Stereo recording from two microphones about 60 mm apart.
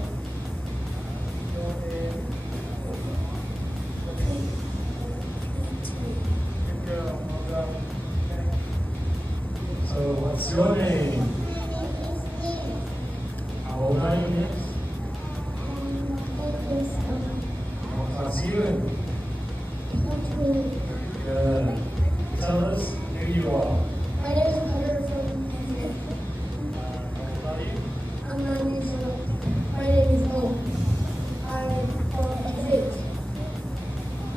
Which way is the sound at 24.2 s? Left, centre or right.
Left.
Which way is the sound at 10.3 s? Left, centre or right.
Left.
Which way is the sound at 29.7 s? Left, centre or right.
Left.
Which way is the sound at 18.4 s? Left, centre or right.
Left.